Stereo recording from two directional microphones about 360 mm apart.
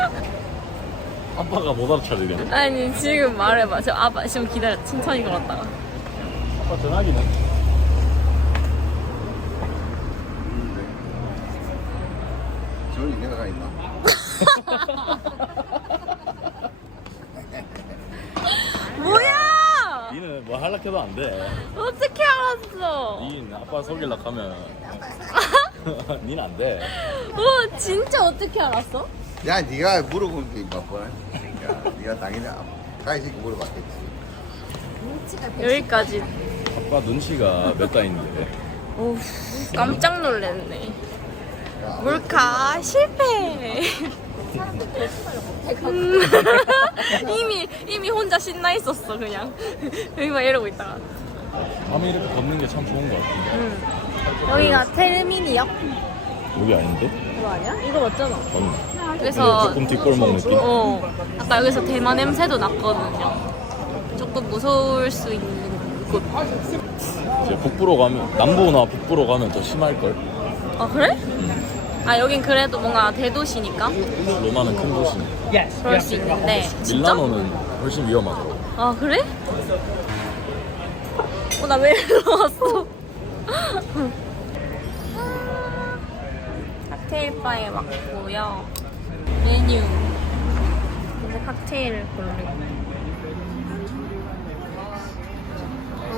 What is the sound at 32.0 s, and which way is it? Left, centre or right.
Speech, centre.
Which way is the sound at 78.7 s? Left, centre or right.
Centre.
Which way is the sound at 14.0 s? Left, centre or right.
Centre.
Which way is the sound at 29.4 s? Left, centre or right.
Centre.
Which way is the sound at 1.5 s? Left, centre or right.
Centre.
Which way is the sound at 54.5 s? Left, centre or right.
Centre.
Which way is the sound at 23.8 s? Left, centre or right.
Centre.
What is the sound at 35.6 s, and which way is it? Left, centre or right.
Speech, centre.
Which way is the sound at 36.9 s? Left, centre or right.
Left.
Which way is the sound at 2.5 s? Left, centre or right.
Centre.